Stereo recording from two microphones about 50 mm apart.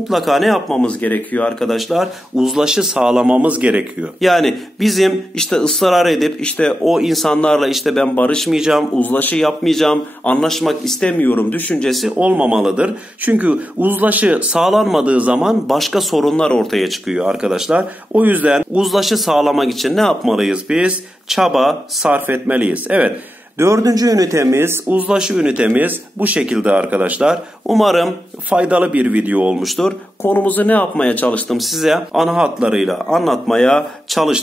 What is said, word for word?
mutlaka ne yapmamız gerekiyor arkadaşlar? Uzlaşı sağlamamız gerekiyor. Yani bizim işte ısrar edip işte o insanlarla işte ben barışmayacağım, uzlaşı yapmayacağım, anlaşmak istemiyorum düşüncesi olmamalıdır. Çünkü uzlaşı sağlanmadığı zaman başka sorunlar ortaya çıkıyor arkadaşlar. O yüzden uzlaşı sağlamak için ne yapmalıyız biz? Çaba sarf etmeliyiz. Evet. Dördüncü ünitemiz, uzlaşı ünitemiz bu şekilde arkadaşlar. Umarım faydalı bir video olmuştur. Konumuzu ne yapmaya çalıştım size? Ana hatlarıyla anlatmaya çalıştım.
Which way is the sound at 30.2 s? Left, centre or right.
Left.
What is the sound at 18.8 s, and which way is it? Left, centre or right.
A man's voice, centre.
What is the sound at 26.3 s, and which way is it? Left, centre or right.
A man's voice, right.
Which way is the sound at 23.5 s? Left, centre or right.
Right.